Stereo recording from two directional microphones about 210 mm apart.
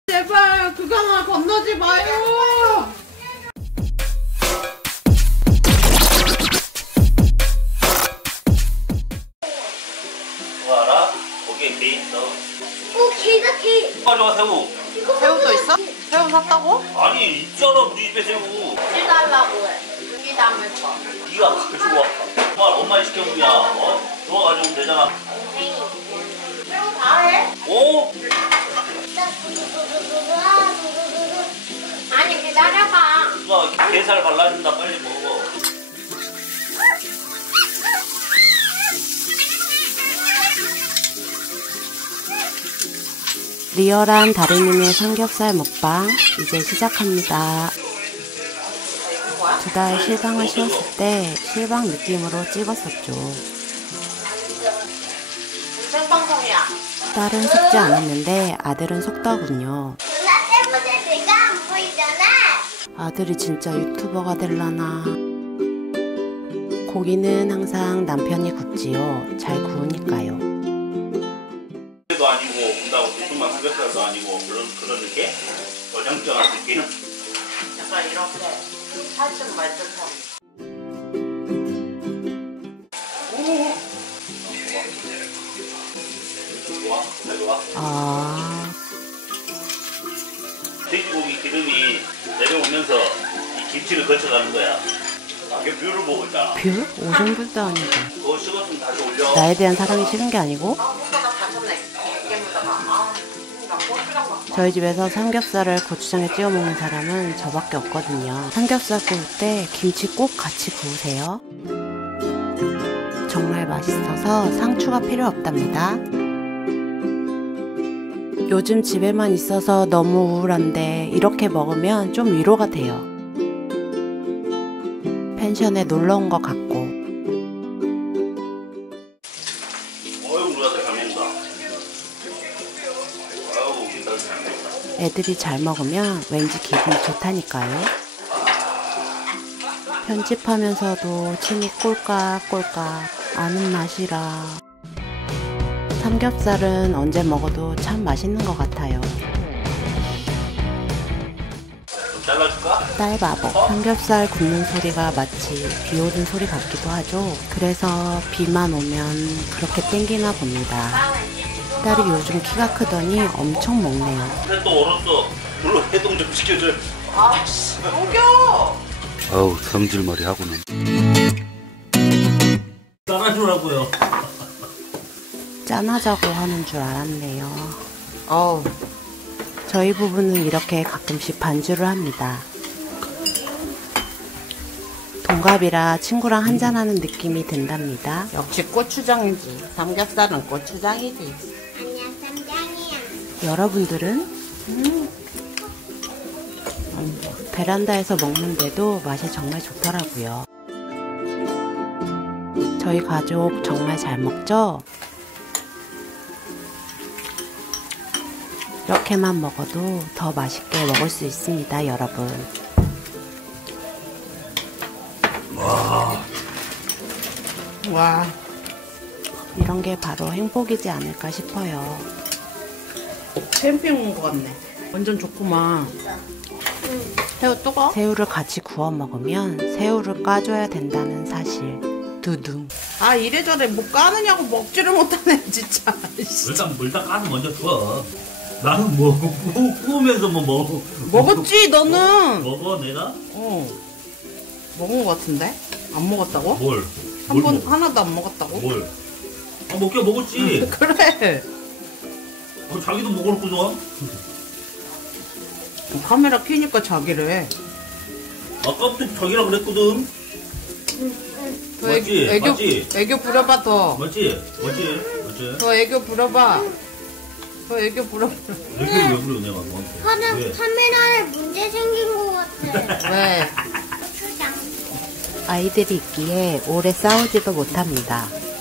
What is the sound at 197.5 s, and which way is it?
Speech, centre (ahead or behind).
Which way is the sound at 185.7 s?
Centre (ahead or behind).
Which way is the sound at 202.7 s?
Centre (ahead or behind).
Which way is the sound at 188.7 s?
30° left (ahead or behind).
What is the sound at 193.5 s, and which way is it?
Speech, centre (ahead or behind).